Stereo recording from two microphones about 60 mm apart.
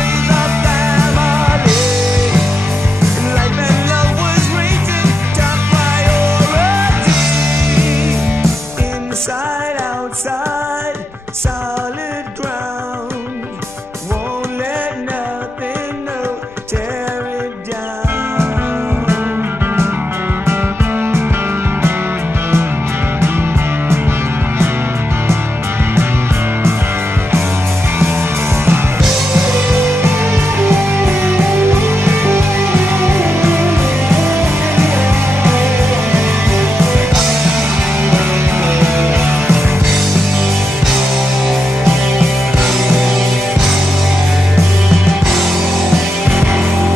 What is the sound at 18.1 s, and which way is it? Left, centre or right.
Music, right.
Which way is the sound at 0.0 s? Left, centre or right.
Right.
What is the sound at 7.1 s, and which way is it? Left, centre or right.
Music, right.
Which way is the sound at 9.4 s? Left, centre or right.
Right.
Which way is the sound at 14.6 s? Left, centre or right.
Right.